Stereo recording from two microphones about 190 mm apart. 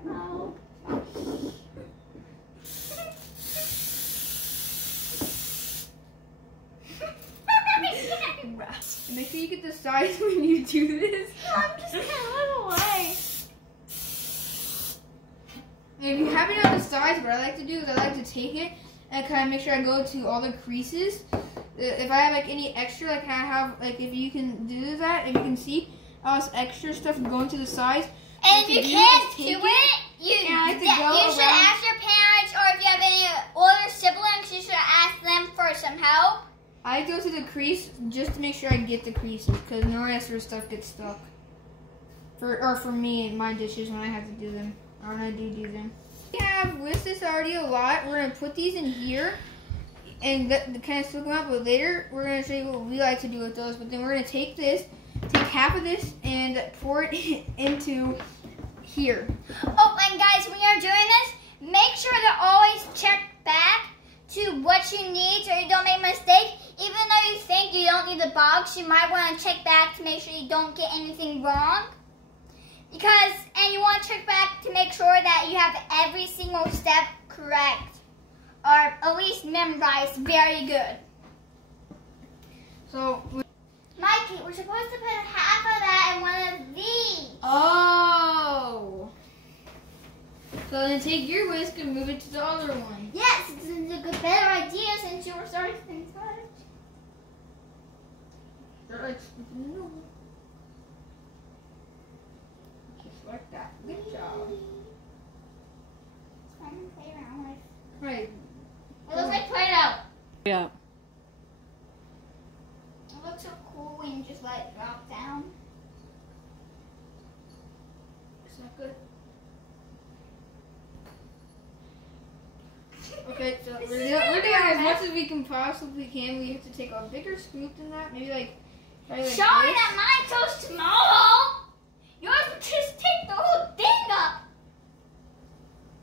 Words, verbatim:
Oh. Make sure you get the size when you do this. I'm just gonna run away. If you have it on the sides, what I like to do is I like to take it and kind of make sure I go to all the creases. If I have like any extra, like I have, like if you can do that, if you can see all this extra stuff going to the sides. And if you can't do it, you, like to go you should around. ask your parents, or if you have any older siblings, you should ask them for some help. I go to the crease just to make sure I get the creases, because no rest of stuff gets stuck. For or for me in my dishes when I have to do them, or when I do do them. We have with this already a lot. We're gonna put these in here and the, the kind of stick them out. But later we're gonna show you what we like to do with those. But then we're gonna take this, take half of this, and pour it into here. Oh, and guys, when you're doing this, make sure to always check back to what you need so you don't make a mistake. Even though you think you don't need the box, you might want to check back to make sure you don't get anything wrong. Because, and you want to check back to make sure that you have every single step correct. Or at least memorized very good. So, Mikey, we're supposed to put half of that in one of these. Oh. So then take your whisk and move it to the other one. Yes, it's a good, better idea since you were starting things first. Start like just like that. Good job. It's fun to play around with. Right. It looks like Play-Doh. Yeah. It looks so cool when you just let it drop down. It's not good. Okay, so we're, doing, we're doing as much as we can possibly can. We have to take a bigger scoop than that. Maybe like, like Sorry this. that mine's so small. Yours would just take the whole thing up.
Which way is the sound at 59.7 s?
15° left (ahead or behind).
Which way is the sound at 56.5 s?
15° left (ahead or behind).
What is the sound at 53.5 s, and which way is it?
A woman's voice, 25° left (ahead or behind).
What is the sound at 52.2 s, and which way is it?
A woman's voice, 10° left (ahead or behind).